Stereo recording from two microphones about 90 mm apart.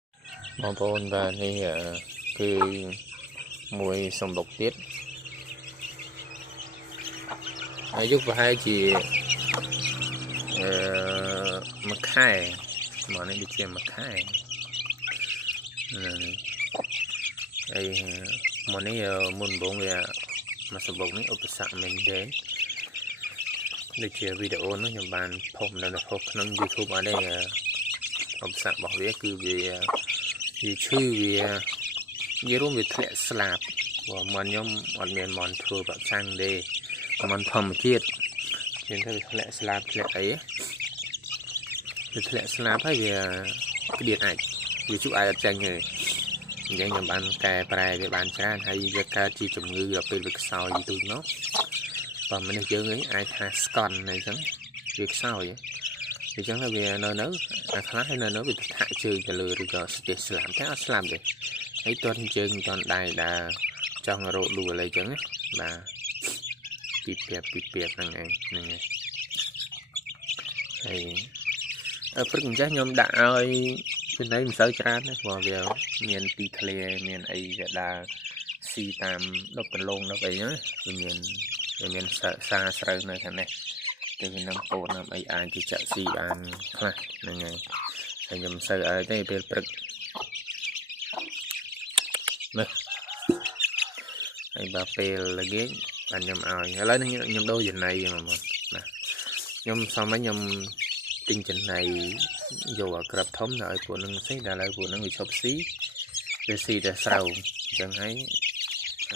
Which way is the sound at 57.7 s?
25° right (ahead or behind).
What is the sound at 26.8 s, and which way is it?
Speech, 15° right (ahead or behind).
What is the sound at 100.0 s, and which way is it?
Speech, 35° right (ahead or behind).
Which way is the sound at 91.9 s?
55° right (ahead or behind).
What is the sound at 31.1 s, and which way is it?
Speech, 40° right (ahead or behind).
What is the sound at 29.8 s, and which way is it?
Speech, 5° left (ahead or behind).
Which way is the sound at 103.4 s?
5° right (ahead or behind).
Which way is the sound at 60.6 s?
40° right (ahead or behind).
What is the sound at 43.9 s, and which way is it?
Speech, 35° right (ahead or behind).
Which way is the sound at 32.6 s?
20° right (ahead or behind).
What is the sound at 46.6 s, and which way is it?
Bird, 20° right (ahead or behind).